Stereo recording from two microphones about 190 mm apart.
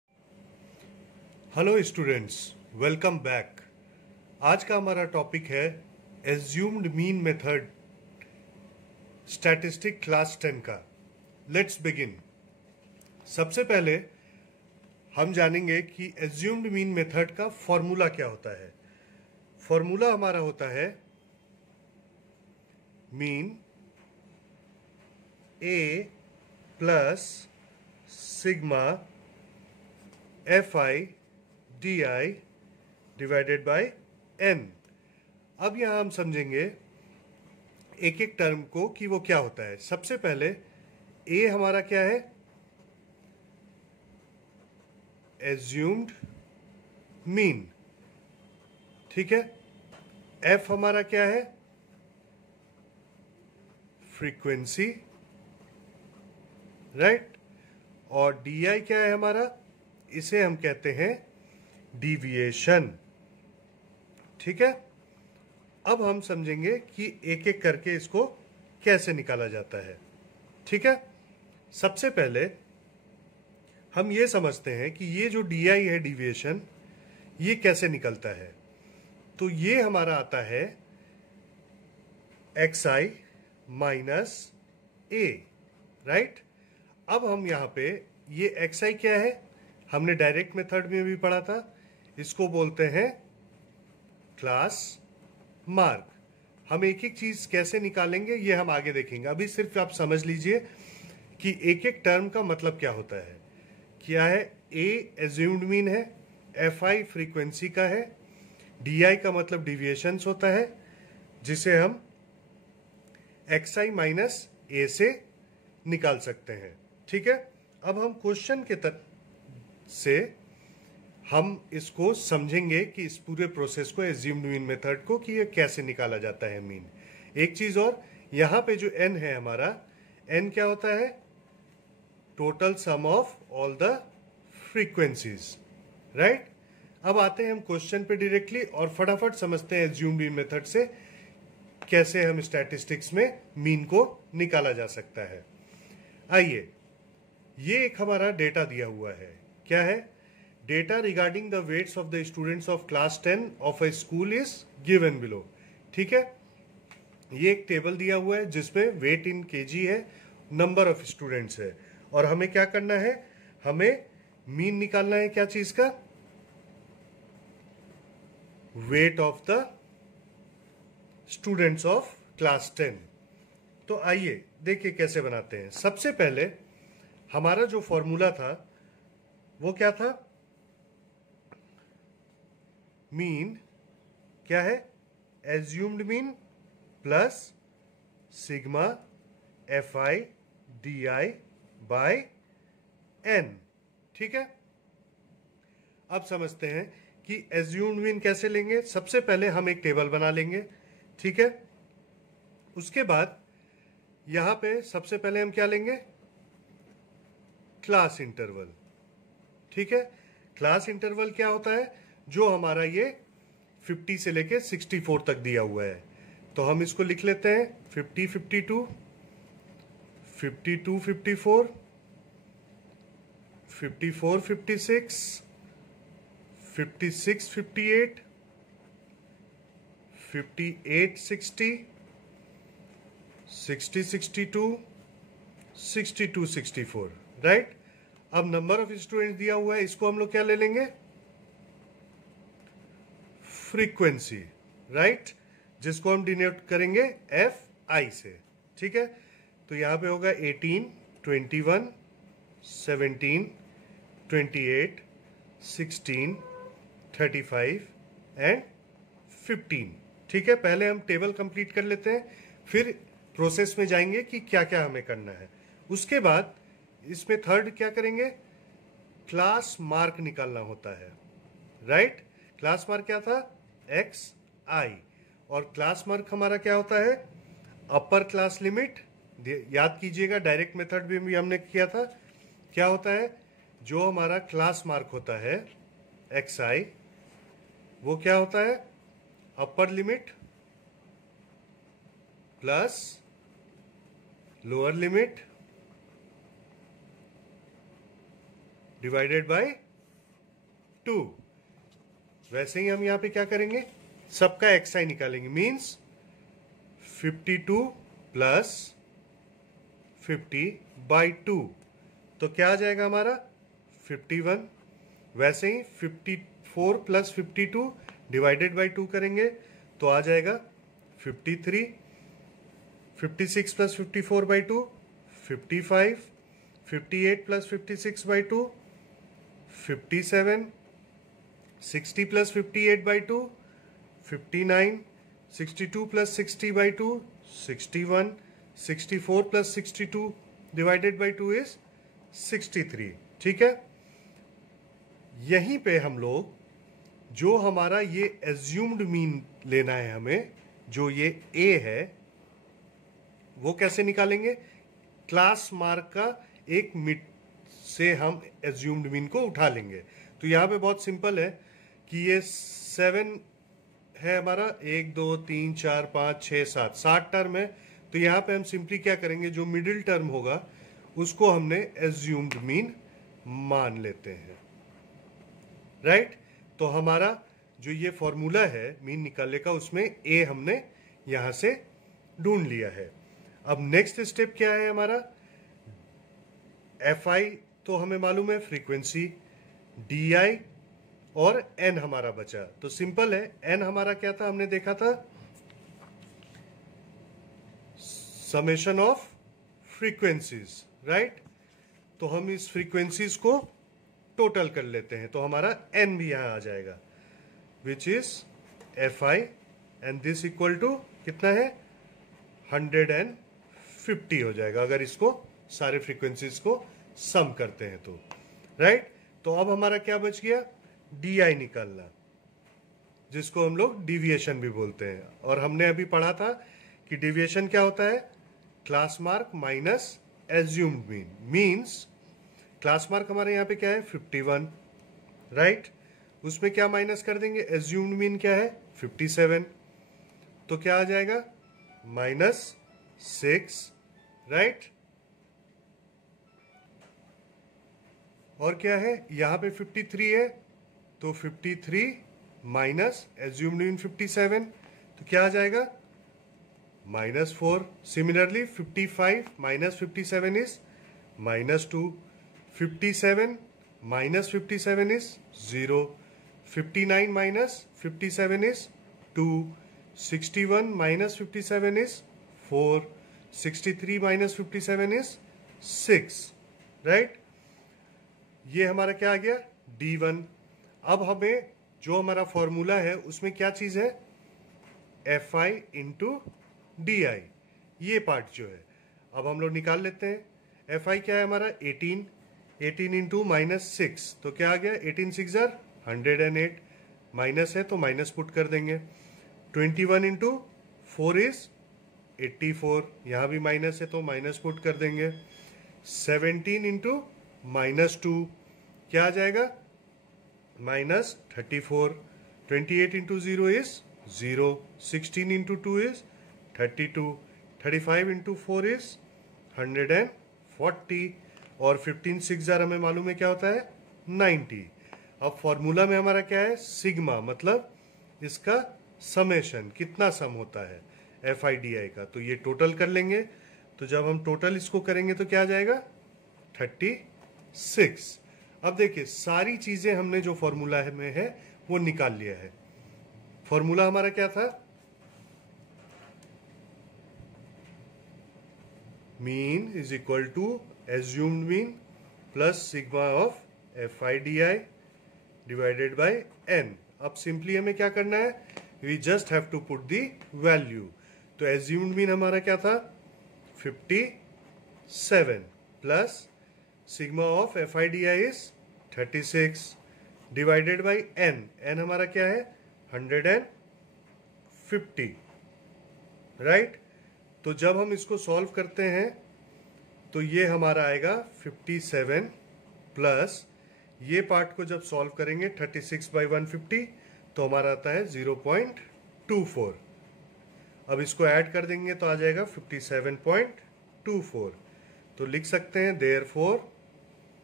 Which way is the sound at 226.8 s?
55° right (ahead or behind).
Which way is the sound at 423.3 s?
55° right (ahead or behind).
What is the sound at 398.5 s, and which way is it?
A man's voice, 55° right (ahead or behind).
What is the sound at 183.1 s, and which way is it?
A man's voice, 55° right (ahead or behind).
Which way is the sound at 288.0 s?
55° right (ahead or behind).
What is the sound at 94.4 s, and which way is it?
A man's voice, 55° right (ahead or behind).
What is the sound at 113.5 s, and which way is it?
A man's voice, 55° right (ahead or behind).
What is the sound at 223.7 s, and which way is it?
Speech, 60° right (ahead or behind).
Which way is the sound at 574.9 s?
65° right (ahead or behind).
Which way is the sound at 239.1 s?
55° right (ahead or behind).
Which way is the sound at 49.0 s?
55° right (ahead or behind).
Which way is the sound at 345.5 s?
55° right (ahead or behind).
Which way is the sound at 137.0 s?
55° right (ahead or behind).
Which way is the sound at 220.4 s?
60° right (ahead or behind).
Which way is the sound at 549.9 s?
60° right (ahead or behind).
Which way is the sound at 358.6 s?
50° right (ahead or behind).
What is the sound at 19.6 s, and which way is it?
Speech, 60° right (ahead or behind).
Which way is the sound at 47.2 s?
55° right (ahead or behind).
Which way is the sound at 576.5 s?
65° right (ahead or behind).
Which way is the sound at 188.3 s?
60° right (ahead or behind).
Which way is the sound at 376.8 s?
55° right (ahead or behind).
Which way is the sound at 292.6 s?
55° right (ahead or behind).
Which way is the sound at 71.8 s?
55° right (ahead or behind).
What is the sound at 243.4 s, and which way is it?
A man's voice, 55° right (ahead or behind).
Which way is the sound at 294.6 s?
55° right (ahead or behind).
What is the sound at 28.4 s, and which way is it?
Speech, 60° right (ahead or behind).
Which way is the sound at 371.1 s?
55° right (ahead or behind).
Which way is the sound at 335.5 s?
55° right (ahead or behind).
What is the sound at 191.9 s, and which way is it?
A man's voice, 65° right (ahead or behind).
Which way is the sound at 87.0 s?
50° right (ahead or behind).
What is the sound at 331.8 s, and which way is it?
Speech, 55° right (ahead or behind).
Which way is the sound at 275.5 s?
55° right (ahead or behind).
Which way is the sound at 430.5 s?
55° right (ahead or behind).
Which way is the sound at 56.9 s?
55° right (ahead or behind).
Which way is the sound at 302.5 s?
55° right (ahead or behind).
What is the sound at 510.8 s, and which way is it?
Speech, 60° right (ahead or behind).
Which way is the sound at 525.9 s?
60° right (ahead or behind).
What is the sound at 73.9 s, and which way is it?
A man's voice, 60° right (ahead or behind).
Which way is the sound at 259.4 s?
60° right (ahead or behind).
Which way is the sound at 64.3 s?
60° right (ahead or behind).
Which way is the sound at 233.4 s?
55° right (ahead or behind).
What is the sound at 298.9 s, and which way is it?
Speech, 55° right (ahead or behind).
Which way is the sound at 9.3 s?
50° right (ahead or behind).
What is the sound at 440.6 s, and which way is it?
Speech, 55° right (ahead or behind).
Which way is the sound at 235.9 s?
55° right (ahead or behind).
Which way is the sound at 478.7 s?
60° right (ahead or behind).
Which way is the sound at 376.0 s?
60° right (ahead or behind).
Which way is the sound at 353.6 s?
55° right (ahead or behind).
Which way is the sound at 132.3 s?
55° right (ahead or behind).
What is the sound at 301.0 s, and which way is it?
Speech, 50° right (ahead or behind).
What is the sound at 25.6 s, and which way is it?
Speech, 60° right (ahead or behind).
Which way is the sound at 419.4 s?
55° right (ahead or behind).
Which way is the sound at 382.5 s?
55° right (ahead or behind).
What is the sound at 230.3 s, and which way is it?
Speech, 60° right (ahead or behind).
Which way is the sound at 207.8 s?
55° right (ahead or behind).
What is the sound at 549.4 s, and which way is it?
A man's voice, 60° right (ahead or behind).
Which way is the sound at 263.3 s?
50° right (ahead or behind).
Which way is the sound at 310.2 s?
60° right (ahead or behind).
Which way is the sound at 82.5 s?
60° right (ahead or behind).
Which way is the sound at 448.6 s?
55° right (ahead or behind).